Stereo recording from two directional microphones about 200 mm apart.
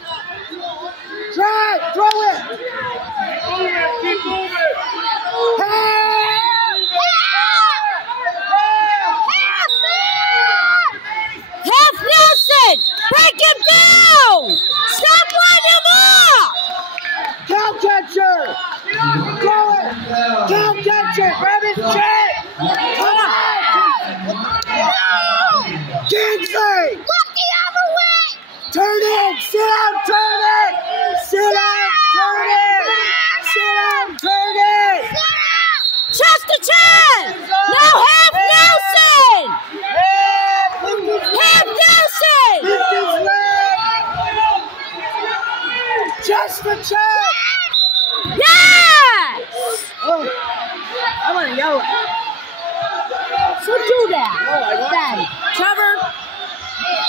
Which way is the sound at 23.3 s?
25° left (ahead or behind).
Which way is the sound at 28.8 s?
25° left (ahead or behind).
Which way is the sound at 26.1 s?
15° left (ahead or behind).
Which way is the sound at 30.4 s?
5° left (ahead or behind).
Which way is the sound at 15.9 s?
30° left (ahead or behind).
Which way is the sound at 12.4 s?
35° left (ahead or behind).